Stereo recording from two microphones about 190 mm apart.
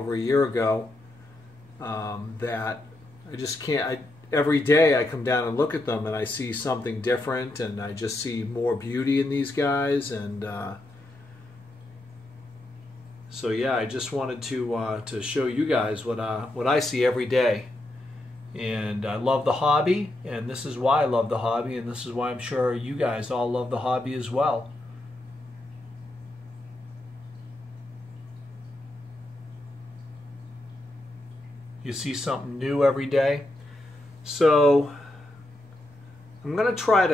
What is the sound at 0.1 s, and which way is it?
Speech, 20° left (ahead or behind).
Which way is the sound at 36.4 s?
Centre (ahead or behind).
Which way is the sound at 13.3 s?
Centre (ahead or behind).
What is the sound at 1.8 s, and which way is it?
Speech, 15° left (ahead or behind).